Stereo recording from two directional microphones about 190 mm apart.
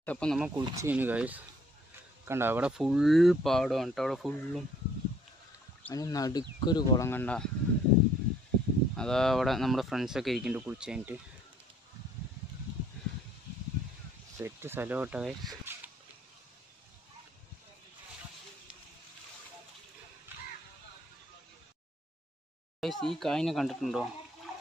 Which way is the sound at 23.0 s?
Centre (ahead or behind).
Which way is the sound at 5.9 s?
20° left (ahead or behind).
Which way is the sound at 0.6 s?
15° right (ahead or behind).